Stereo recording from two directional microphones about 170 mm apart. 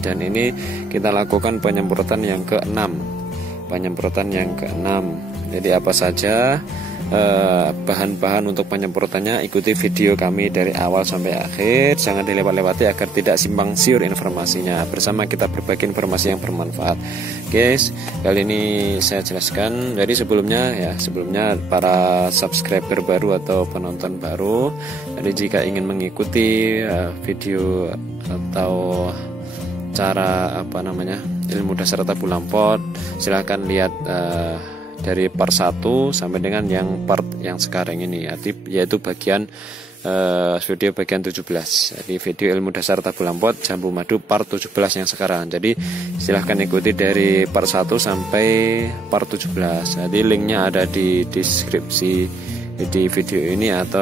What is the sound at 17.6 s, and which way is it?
Speech, 10° right (ahead or behind).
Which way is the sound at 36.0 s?
10° right (ahead or behind).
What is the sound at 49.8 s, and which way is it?
Speech, 10° right (ahead or behind).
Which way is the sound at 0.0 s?
10° right (ahead or behind).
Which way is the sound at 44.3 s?
10° right (ahead or behind).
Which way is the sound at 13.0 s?
15° right (ahead or behind).